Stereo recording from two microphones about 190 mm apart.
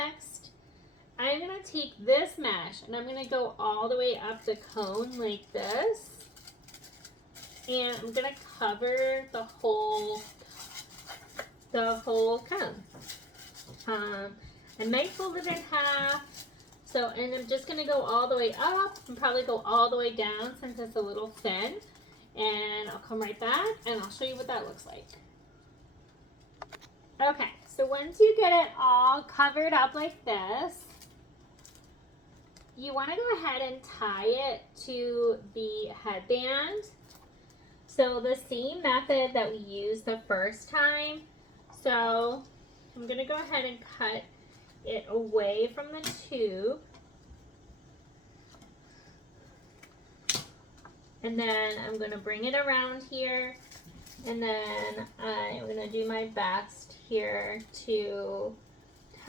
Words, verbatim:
Next, I'm going to take this mesh and I'm going to go all the way up the cone like this. And I'm going to cover the whole, the whole cone. Um, I might fold it in half. So, and I'm just going to go all the way up and probably go all the way down since it's a little thin. And I'll come right back and I'll show you what that looks like. Okay, so once you get it all covered up like this, you want to go ahead and tie it to the headband. So the same method that we used the first time. So I'm going to go ahead and cut it away from the tube. And then I'm going to bring it around here. And then I'm going to do my best here to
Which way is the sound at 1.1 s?
15° left (ahead or behind).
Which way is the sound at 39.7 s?
15° left (ahead or behind).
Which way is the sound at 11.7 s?
25° left (ahead or behind).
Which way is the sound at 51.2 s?
15° left (ahead or behind).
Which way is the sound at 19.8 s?
20° left (ahead or behind).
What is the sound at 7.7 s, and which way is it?
A woman's voice, 20° left (ahead or behind).